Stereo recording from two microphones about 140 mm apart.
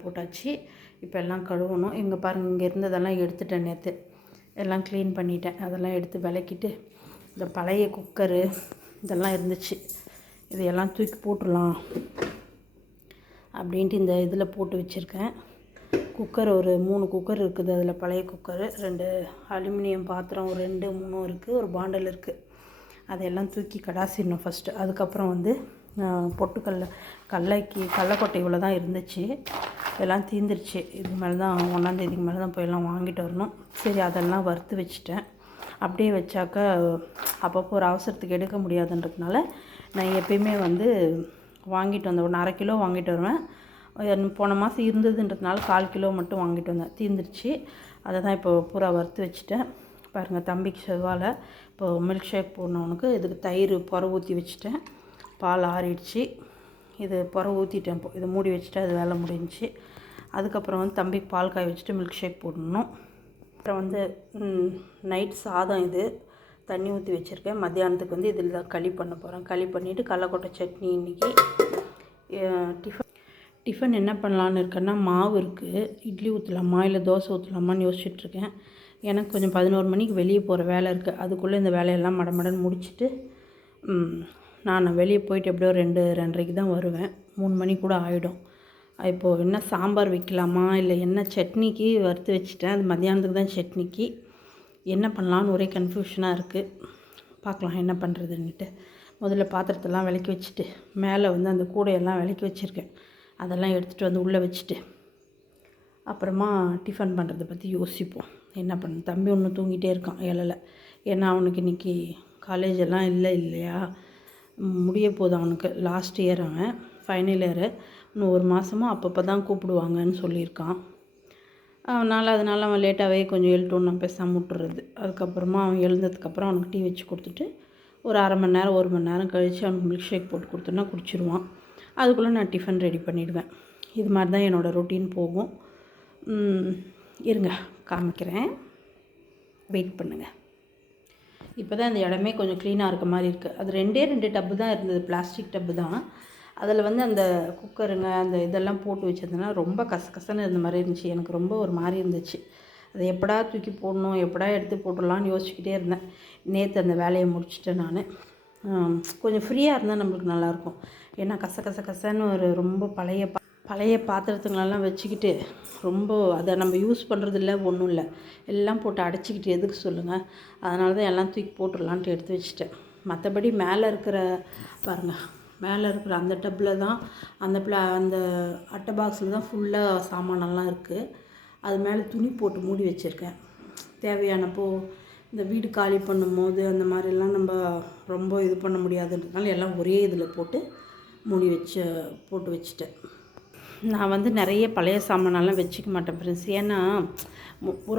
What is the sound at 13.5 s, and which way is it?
A woman's voice, 5° right (ahead or behind).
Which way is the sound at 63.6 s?
5° right (ahead or behind).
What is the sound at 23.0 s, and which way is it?
Speech, centre (ahead or behind).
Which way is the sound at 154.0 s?
5° right (ahead or behind).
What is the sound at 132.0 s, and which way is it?
A woman's voice, 5° right (ahead or behind).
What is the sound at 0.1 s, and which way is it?
A woman's voice, 5° left (ahead or behind).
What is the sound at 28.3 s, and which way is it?
Speech, centre (ahead or behind).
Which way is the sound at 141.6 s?
Centre (ahead or behind).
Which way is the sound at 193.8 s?
Centre (ahead or behind).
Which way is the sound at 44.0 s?
5° right (ahead or behind).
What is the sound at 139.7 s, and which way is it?
Speech, centre (ahead or behind).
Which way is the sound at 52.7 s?
5° left (ahead or behind).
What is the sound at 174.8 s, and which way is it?
Speech, 30° left (ahead or behind).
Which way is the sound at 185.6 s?
25° left (ahead or behind).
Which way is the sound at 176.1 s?
35° left (ahead or behind).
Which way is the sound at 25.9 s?
20° right (ahead or behind).